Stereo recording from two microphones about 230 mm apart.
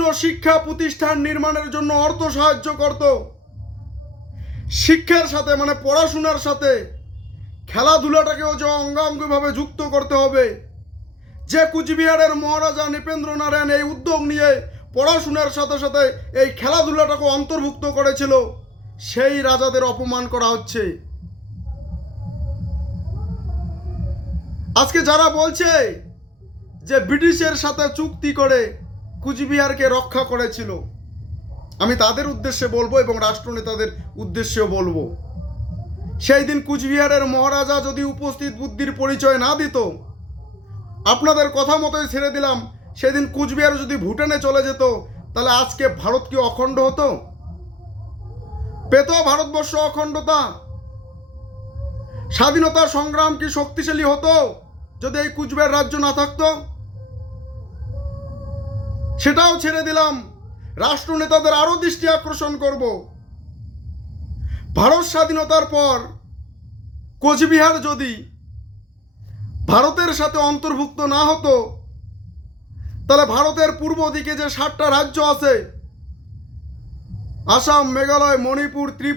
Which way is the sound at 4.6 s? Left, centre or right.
Centre.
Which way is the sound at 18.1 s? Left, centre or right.
Left.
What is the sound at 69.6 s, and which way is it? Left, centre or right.
A man's voice, centre.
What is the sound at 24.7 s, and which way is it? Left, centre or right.
A man's voice, centre.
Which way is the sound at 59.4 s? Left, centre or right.
Centre.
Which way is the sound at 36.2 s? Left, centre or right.
Centre.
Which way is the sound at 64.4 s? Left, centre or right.
Centre.